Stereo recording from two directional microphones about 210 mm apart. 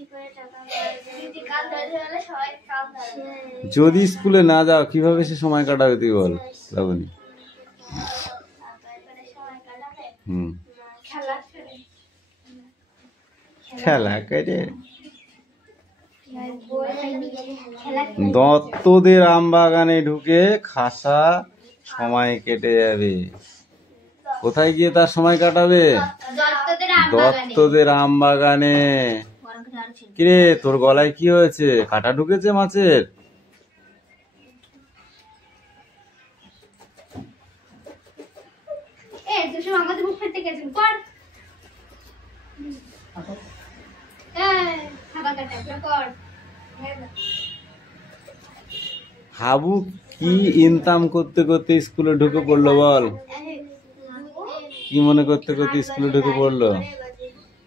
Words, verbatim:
যদি স্কুলে না যাও কিভাবে সে সময় কাটাবে তুই বল লাবণী? হুম খেলা করে দত্তদের আম বাগানে ঢুকে খাসা সময় কেটে যাবে। কোথায় গিয়ে তার সময় কাটাবে? দত্তদের আম বাগানে। কিরে তোর গলায় কি হয়েছে? কাটা ঢুকেছে মাছের? হাবু কি ইনকাম করতে করতে স্কুলে ঢুকে পড়লো বল? কি মনে করতে করতে স্কুলে ঢুকে পড়লো?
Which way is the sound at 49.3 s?
15° left (ahead or behind).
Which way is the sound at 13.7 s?
10° left (ahead or behind).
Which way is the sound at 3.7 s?
15° left (ahead or behind).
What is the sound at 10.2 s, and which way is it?
Speech, 10° left (ahead or behind).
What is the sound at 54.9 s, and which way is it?
Speech, 20° left (ahead or behind).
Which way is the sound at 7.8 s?
15° left (ahead or behind).